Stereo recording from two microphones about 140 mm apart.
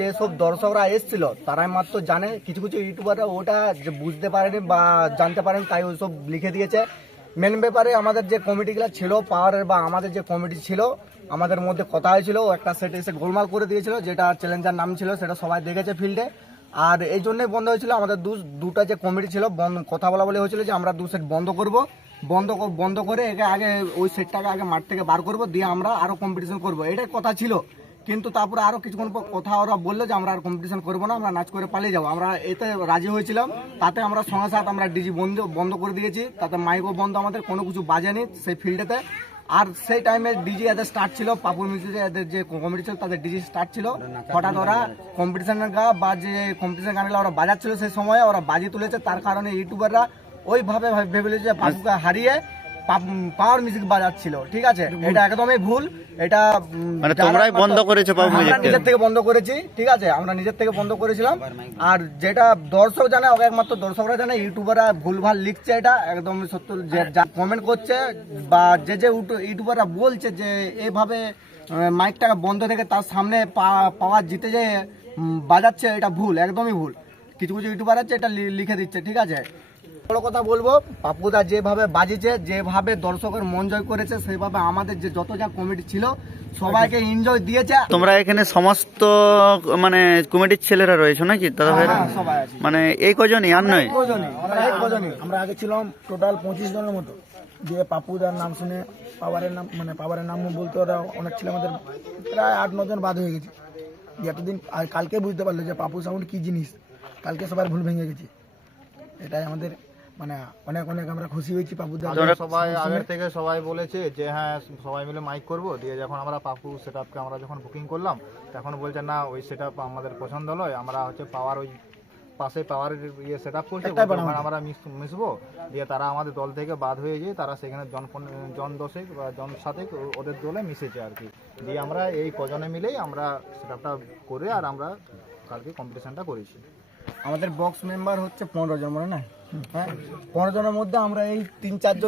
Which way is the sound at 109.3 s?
15° right (ahead or behind).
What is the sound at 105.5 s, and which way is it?
Speech, centre (ahead or behind).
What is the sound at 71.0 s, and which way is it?
Speech, 40° right (ahead or behind).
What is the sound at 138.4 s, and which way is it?
A man's voice, 45° right (ahead or behind).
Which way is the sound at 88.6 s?
5° right (ahead or behind).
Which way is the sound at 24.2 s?
40° right (ahead or behind).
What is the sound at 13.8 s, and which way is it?
A man's voice, 25° right (ahead or behind).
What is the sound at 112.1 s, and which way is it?
Speech, 30° right (ahead or behind).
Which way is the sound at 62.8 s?
40° right (ahead or behind).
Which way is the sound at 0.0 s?
35° right (ahead or behind).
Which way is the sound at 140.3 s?
45° right (ahead or behind).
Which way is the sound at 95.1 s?
15° right (ahead or behind).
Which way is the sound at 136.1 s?
20° right (ahead or behind).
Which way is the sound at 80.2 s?
55° right (ahead or behind).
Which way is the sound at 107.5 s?
5° right (ahead or behind).